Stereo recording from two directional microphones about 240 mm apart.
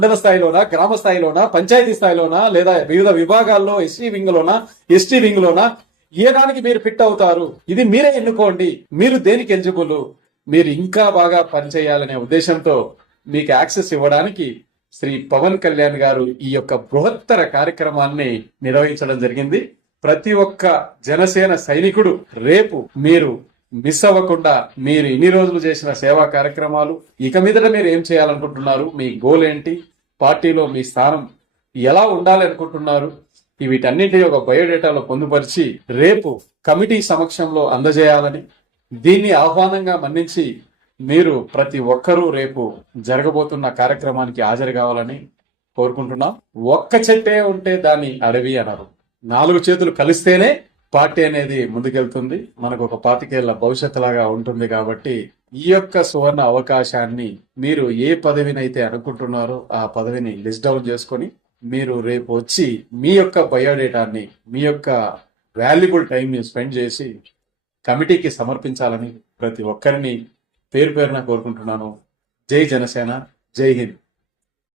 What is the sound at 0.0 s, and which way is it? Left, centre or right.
Speech, right.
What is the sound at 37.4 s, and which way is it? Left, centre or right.
Speech, right.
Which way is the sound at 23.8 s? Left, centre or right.
Right.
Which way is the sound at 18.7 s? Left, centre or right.
Right.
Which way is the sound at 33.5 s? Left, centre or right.
Right.